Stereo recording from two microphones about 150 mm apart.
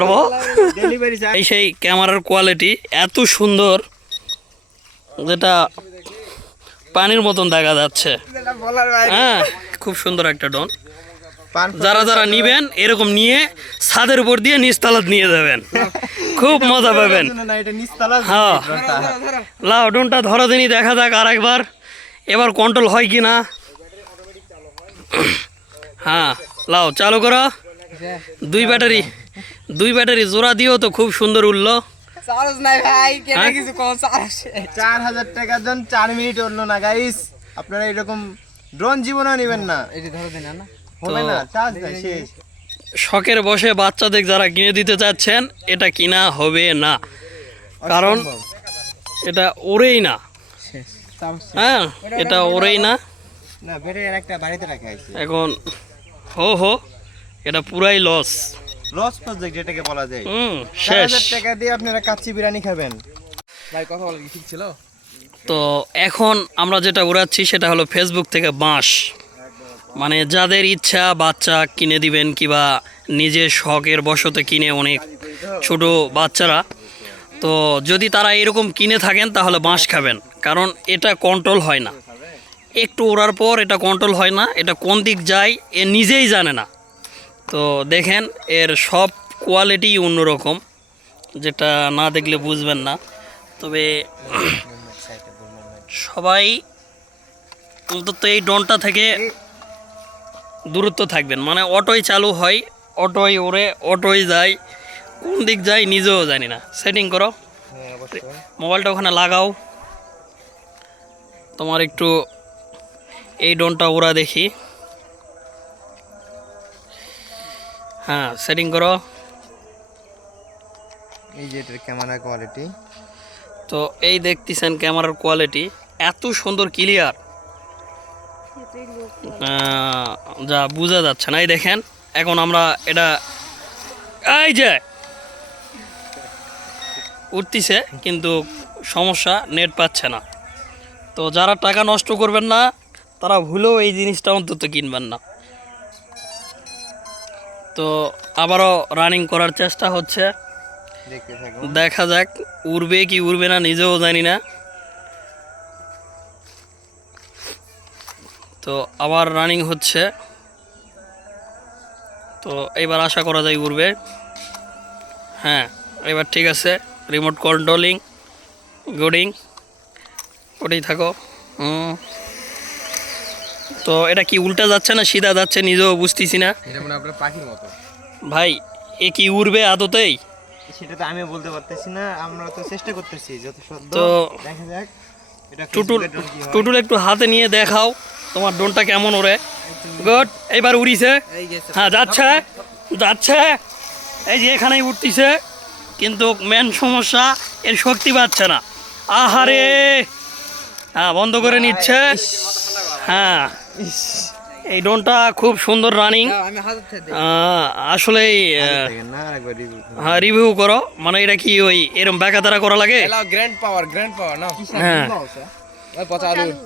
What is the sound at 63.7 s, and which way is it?
Speech, 55° right (ahead or behind).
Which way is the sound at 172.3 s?
20° left (ahead or behind).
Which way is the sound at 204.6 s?
15° right (ahead or behind).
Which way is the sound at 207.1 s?
5° right (ahead or behind).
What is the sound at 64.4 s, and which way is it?
Speech, 35° right (ahead or behind).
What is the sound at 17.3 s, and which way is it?
A man's voice, 40° left (ahead or behind).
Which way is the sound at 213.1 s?
55° left (ahead or behind).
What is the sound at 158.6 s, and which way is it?
Speech, centre (ahead or behind).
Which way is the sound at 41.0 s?
Centre (ahead or behind).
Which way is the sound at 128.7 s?
65° left (ahead or behind).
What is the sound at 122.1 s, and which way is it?
Speech, 65° left (ahead or behind).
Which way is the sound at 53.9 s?
90° left.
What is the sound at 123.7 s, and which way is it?
Speech, 5° right (ahead or behind).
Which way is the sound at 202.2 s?
40° left (ahead or behind).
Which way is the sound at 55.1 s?
5° left (ahead or behind).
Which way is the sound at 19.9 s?
15° left (ahead or behind).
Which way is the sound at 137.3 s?
Centre (ahead or behind).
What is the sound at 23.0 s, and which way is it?
Speech, 15° left (ahead or behind).